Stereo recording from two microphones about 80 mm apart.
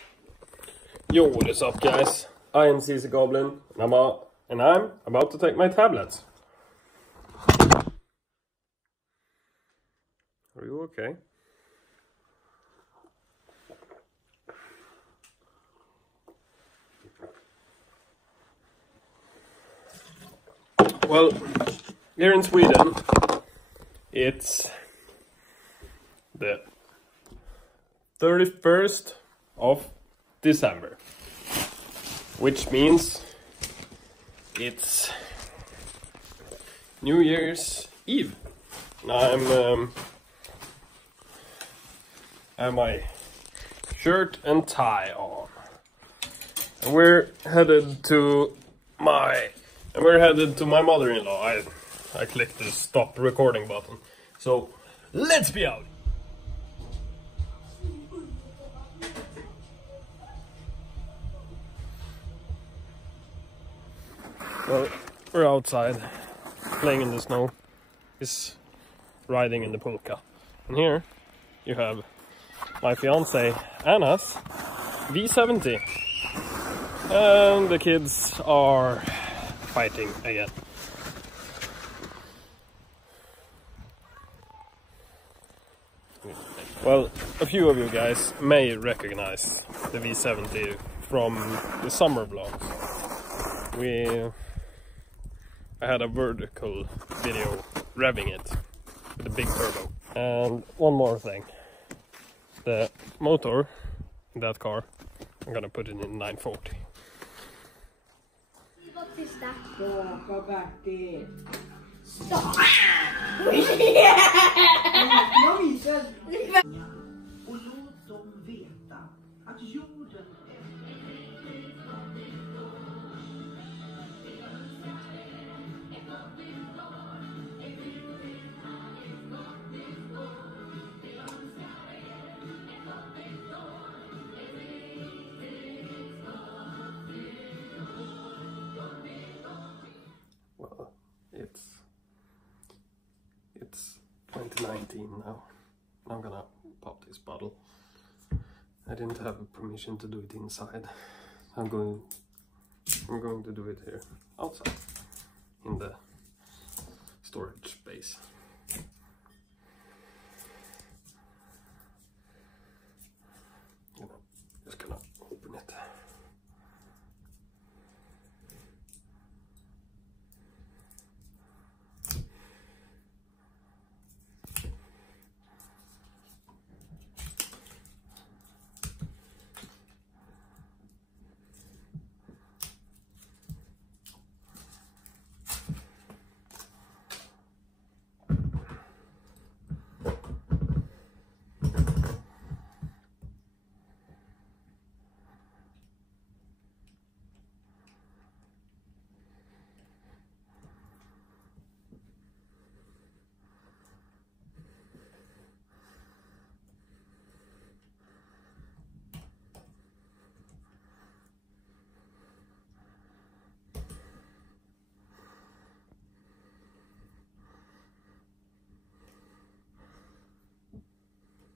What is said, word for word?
Yo, what is up guys? I am C C Goblin and I'm, uh, and I'm about to take my tablets. Are you okay? Well, here in Sweden, it's the thirty-first of December, which means it's New Year's Eve. And I'm um, have my shirt and tie on, and we're headed to my and we're headed to my mother-in-law. I I clicked the stop recording button, so let's be out. Well, we're outside, playing in the snow. He's riding in the pulka. And here you have my fiance Anna's V seventy. And the kids are fighting again. Well, a few of you guys may recognize the V seventy from the summer vlogs. We... I had a vertical video revving it with a big turbo. And one more thing. The motor in that car, I'm gonna put it in nine forty. Stop, go back there. Stop! Jag visar. Och låt dem veta att jorden It's it's twenty nineteen now. I'm gonna pop this bottle. I didn't have permission to do it inside. I'm going I'm going to do it here outside in the storage space. You know, just gonna open it.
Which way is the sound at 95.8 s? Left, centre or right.
Centre.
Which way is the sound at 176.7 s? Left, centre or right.
Right.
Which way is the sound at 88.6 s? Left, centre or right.
Centre.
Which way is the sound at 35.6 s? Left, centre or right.
Centre.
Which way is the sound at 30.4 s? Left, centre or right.
Centre.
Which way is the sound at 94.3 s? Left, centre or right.
Centre.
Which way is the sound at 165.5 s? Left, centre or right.
Centre.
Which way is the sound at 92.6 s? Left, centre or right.
Right.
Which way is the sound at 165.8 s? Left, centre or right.
Right.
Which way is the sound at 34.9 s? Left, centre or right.
Centre.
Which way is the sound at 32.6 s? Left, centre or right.
Centre.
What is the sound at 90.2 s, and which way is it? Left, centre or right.
Speech, centre.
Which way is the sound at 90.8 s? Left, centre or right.
Centre.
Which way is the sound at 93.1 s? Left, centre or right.
Right.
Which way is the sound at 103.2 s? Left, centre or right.
Centre.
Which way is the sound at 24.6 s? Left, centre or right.
Right.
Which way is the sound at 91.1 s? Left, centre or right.
Centre.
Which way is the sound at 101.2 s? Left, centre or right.
Right.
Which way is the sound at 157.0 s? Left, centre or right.
Centre.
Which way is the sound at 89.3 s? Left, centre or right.
Left.